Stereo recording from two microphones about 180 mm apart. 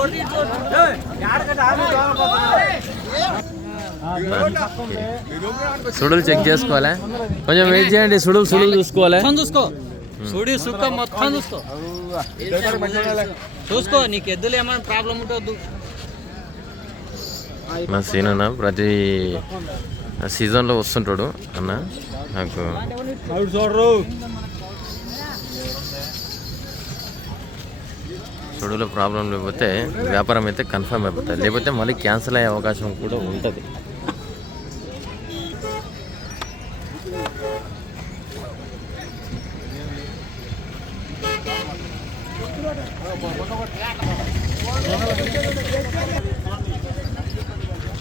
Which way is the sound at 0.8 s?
80° right.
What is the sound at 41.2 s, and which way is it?
Vehicle, 60° right (ahead or behind).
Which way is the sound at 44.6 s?
60° right (ahead or behind).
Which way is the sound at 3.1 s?
35° right (ahead or behind).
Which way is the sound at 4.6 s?
20° right (ahead or behind).